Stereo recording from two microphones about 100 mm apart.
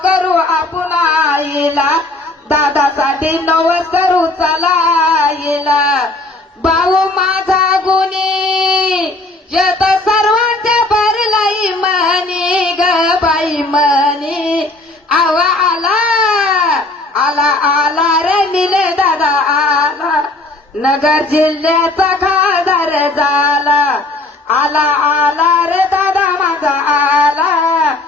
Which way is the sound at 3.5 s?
15° right (ahead or behind).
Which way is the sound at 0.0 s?
15° right (ahead or behind).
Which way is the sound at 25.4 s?
15° right (ahead or behind).